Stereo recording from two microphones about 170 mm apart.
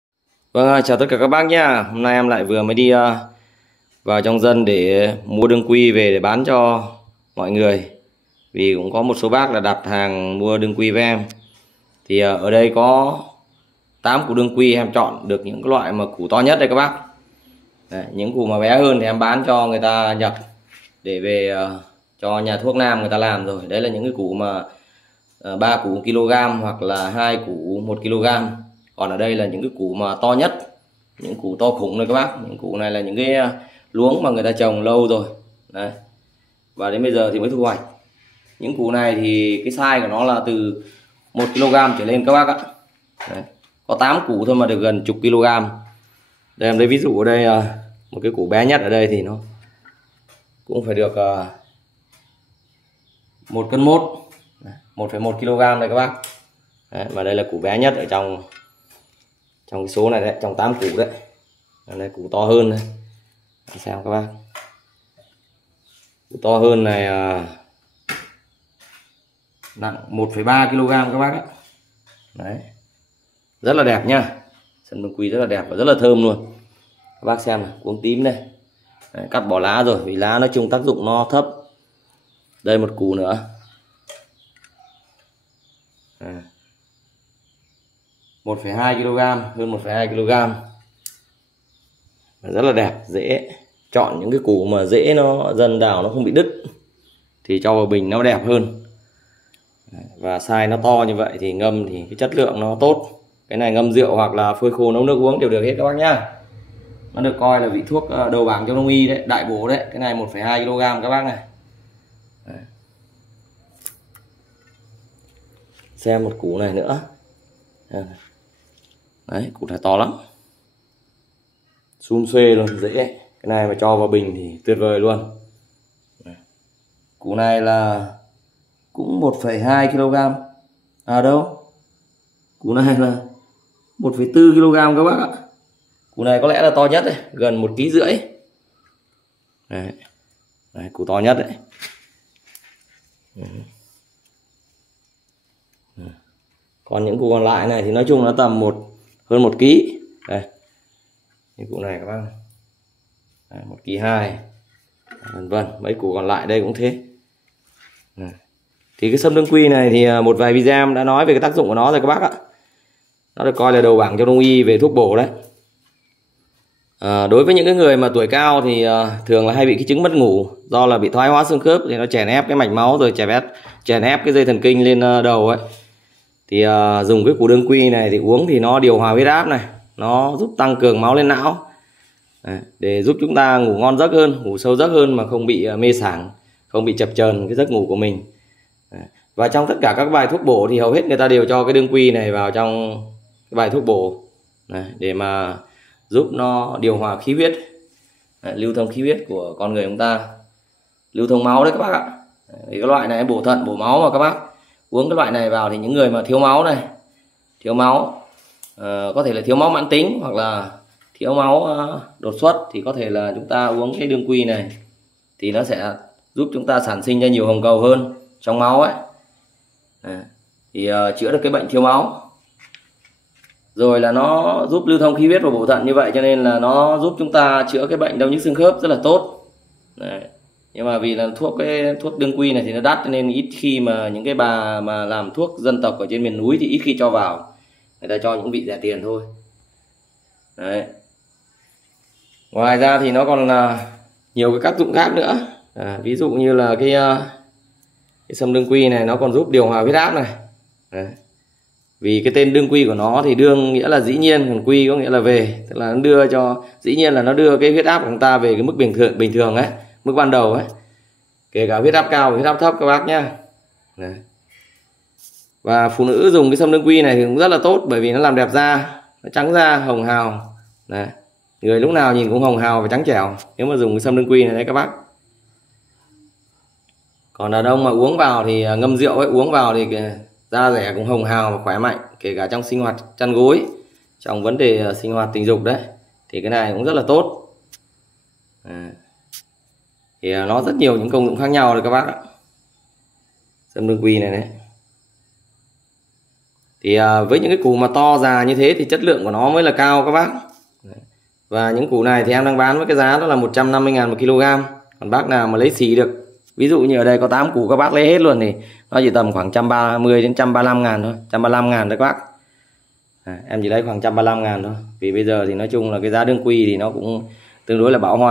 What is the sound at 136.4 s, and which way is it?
Speech, 5° left (ahead or behind).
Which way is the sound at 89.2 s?
10° left (ahead or behind).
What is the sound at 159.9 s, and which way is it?
Speech, centre (ahead or behind).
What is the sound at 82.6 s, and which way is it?
A man's voice, 5° right (ahead or behind).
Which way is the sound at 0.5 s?
Centre (ahead or behind).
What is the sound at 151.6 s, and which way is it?
Speech, 10° left (ahead or behind).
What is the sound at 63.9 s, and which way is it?
Speech, 5° left (ahead or behind).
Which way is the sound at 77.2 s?
20° left (ahead or behind).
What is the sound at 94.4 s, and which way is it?
Speech, 40° right (ahead or behind).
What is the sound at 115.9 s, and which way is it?
Speech, 40° right (ahead or behind).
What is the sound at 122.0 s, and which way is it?
Speech, 10° left (ahead or behind).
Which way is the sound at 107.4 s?
20° right (ahead or behind).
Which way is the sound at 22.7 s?
5° right (ahead or behind).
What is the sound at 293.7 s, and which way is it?
Speech, 15° right (ahead or behind).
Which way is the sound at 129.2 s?
Centre (ahead or behind).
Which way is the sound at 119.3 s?
Centre (ahead or behind).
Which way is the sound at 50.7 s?
Centre (ahead or behind).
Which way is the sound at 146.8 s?
45° right (ahead or behind).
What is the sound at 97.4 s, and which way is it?
Speech, 5° right (ahead or behind).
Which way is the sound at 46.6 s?
Centre (ahead or behind).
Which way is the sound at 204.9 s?
Centre (ahead or behind).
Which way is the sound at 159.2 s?
5° left (ahead or behind).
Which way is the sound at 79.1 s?
5° left (ahead or behind).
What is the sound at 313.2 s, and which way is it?
Speech, centre (ahead or behind).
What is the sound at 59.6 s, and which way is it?
Speech, centre (ahead or behind).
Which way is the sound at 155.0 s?
10° right (ahead or behind).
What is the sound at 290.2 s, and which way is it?
Speech, 5° right (ahead or behind).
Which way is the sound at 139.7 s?
5° left (ahead or behind).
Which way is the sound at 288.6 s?
Centre (ahead or behind).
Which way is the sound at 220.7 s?
10° left (ahead or behind).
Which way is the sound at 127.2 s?
5° left (ahead or behind).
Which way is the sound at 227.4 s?
Centre (ahead or behind).